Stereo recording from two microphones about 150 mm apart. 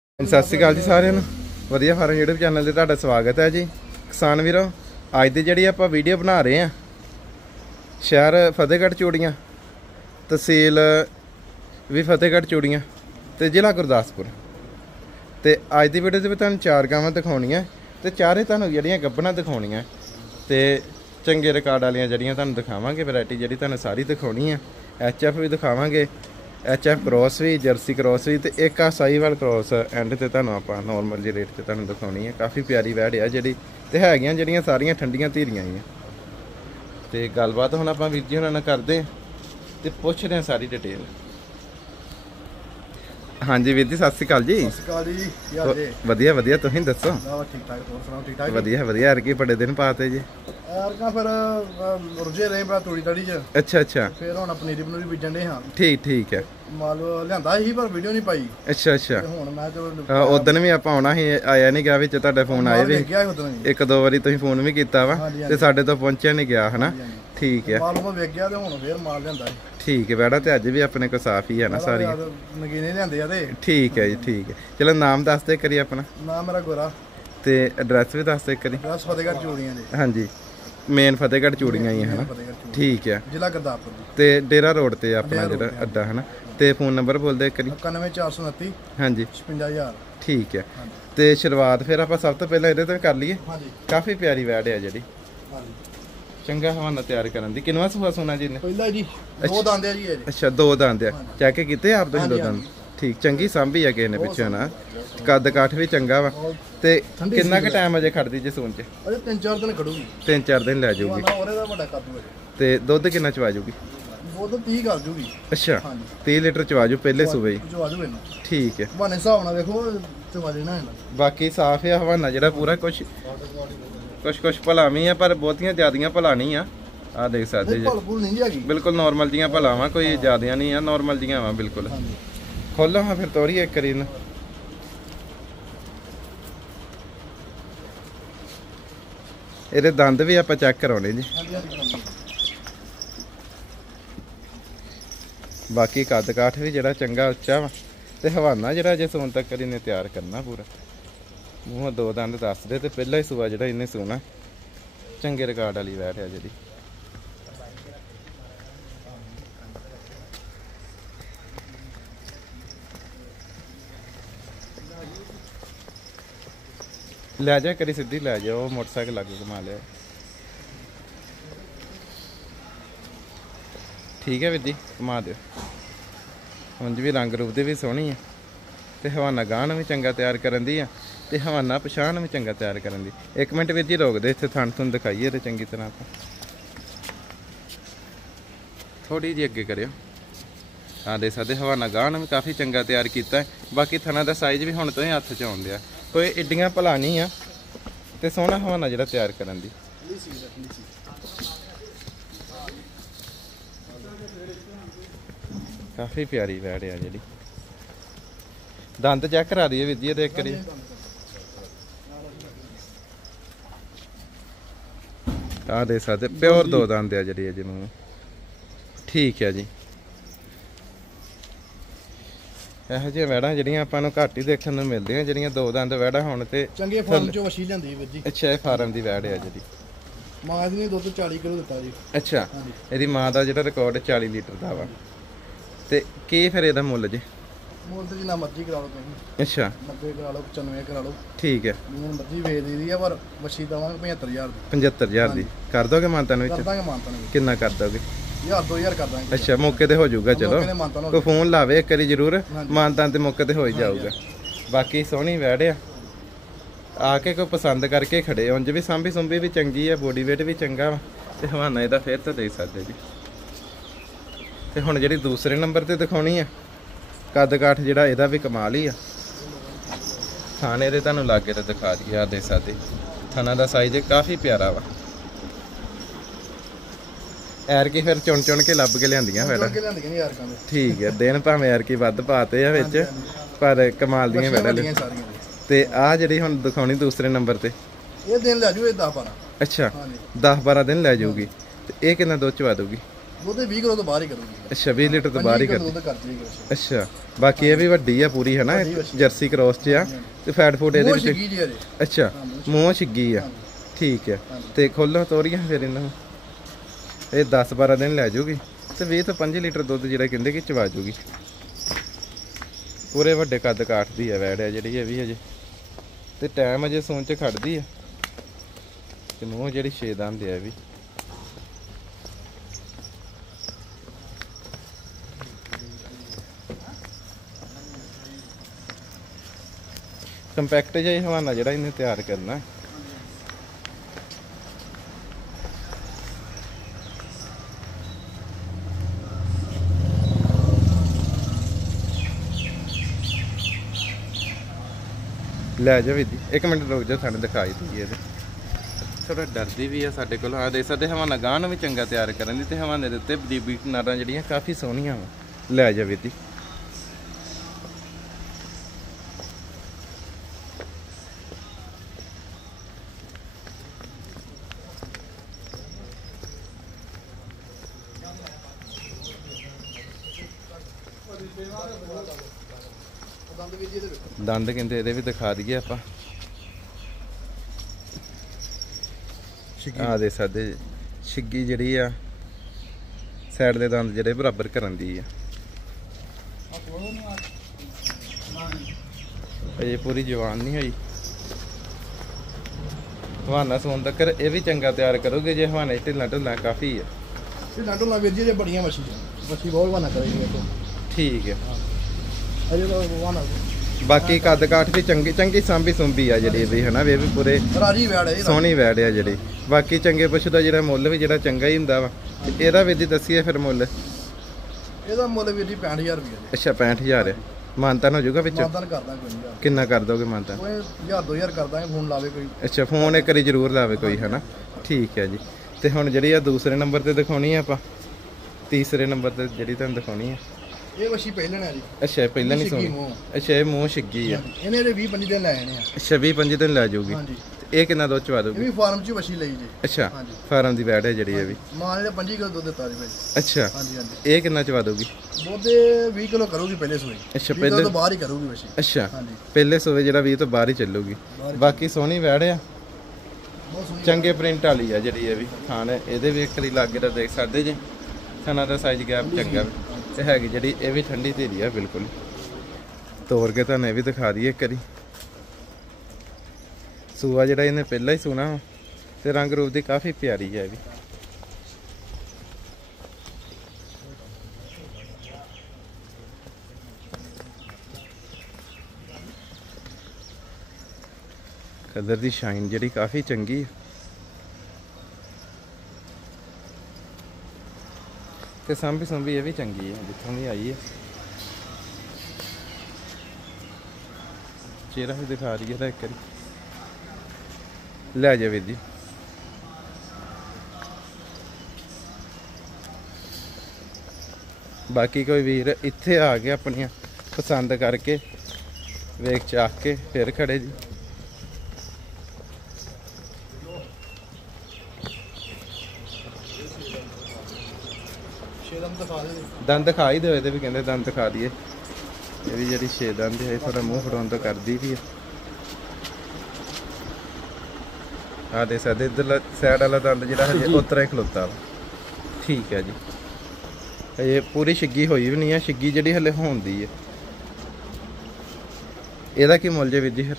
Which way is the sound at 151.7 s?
10° left (ahead or behind).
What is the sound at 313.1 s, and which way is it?
Speech, 15° left (ahead or behind).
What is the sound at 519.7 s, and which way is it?
Speech, 15° left (ahead or behind).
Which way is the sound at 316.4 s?
15° left (ahead or behind).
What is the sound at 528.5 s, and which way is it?
Speech, 5° left (ahead or behind).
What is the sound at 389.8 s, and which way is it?
Speech, 15° left (ahead or behind).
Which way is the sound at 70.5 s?
20° left (ahead or behind).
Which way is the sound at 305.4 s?
20° left (ahead or behind).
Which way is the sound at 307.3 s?
15° left (ahead or behind).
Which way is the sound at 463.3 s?
15° left (ahead or behind).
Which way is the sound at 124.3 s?
10° left (ahead or behind).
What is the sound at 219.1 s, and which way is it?
A man's voice, 5° left (ahead or behind).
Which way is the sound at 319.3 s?
5° left (ahead or behind).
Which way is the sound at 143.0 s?
30° left (ahead or behind).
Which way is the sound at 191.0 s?
5° left (ahead or behind).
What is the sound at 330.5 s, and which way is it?
Speech, 10° left (ahead or behind).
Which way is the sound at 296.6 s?
20° left (ahead or behind).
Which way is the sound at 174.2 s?
10° left (ahead or behind).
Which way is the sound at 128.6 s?
10° left (ahead or behind).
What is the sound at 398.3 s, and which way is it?
Speech, 70° right (ahead or behind).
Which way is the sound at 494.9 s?
10° left (ahead or behind).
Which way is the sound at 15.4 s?
20° left (ahead or behind).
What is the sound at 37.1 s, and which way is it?
Speech, 15° left (ahead or behind).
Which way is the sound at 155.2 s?
15° left (ahead or behind).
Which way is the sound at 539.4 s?
25° left (ahead or behind).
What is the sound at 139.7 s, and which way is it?
A man's voice, 15° left (ahead or behind).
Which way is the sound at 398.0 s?
50° right (ahead or behind).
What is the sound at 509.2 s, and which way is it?
Speech, 15° left (ahead or behind).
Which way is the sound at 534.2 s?
15° left (ahead or behind).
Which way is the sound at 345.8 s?
10° left (ahead or behind).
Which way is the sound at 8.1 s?
15° left (ahead or behind).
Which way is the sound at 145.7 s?
20° left (ahead or behind).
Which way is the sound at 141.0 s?
10° left (ahead or behind).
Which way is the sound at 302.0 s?
20° left (ahead or behind).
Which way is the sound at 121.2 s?
20° left (ahead or behind).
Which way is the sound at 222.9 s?
15° left (ahead or behind).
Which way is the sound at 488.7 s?
10° left (ahead or behind).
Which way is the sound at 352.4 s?
10° left (ahead or behind).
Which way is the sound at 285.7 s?
15° left (ahead or behind).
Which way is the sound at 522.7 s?
15° left (ahead or behind).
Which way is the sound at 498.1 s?
5° left (ahead or behind).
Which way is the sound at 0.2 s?
5° left (ahead or behind).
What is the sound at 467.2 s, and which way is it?
Speech, 20° left (ahead or behind).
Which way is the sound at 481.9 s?
15° left (ahead or behind).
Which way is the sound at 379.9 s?
15° left (ahead or behind).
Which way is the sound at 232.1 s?
15° left (ahead or behind).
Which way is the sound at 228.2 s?
20° left (ahead or behind).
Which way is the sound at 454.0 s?
15° left (ahead or behind).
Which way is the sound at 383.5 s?
5° left (ahead or behind).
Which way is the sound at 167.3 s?
10° left (ahead or behind).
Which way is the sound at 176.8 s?
10° left (ahead or behind).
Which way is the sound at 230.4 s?
90° right.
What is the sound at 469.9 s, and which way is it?
Speech, 15° left (ahead or behind).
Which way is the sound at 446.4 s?
15° left (ahead or behind).